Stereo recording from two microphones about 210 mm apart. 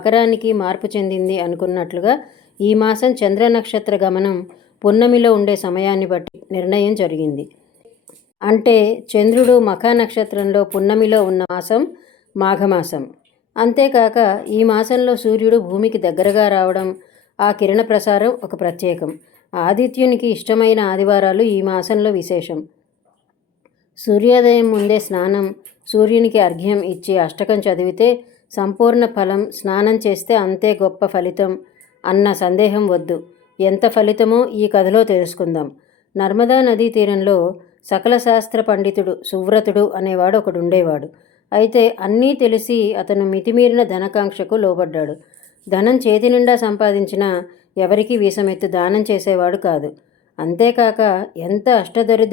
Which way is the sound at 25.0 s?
25° left (ahead or behind).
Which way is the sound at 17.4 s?
25° left (ahead or behind).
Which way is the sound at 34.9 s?
30° left (ahead or behind).